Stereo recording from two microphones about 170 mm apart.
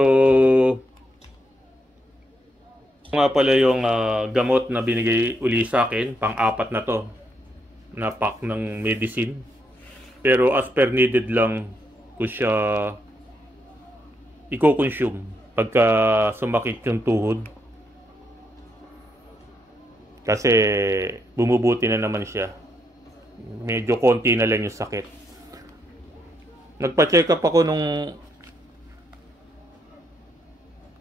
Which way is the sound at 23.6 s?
15° right (ahead or behind).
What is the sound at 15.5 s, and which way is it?
Speech, 15° right (ahead or behind).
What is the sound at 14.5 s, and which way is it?
Speech, 10° right (ahead or behind).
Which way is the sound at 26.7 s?
15° right (ahead or behind).